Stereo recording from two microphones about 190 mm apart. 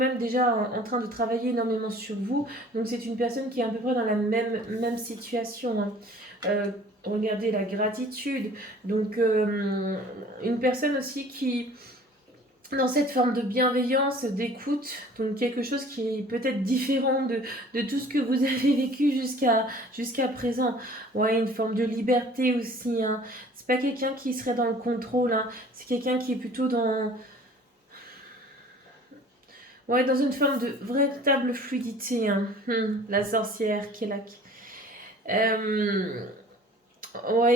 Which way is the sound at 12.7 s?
50° right (ahead or behind).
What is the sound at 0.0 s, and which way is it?
Speech, 50° right (ahead or behind).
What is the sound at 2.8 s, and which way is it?
Speech, 50° right (ahead or behind).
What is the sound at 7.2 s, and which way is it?
Speech, 50° right (ahead or behind).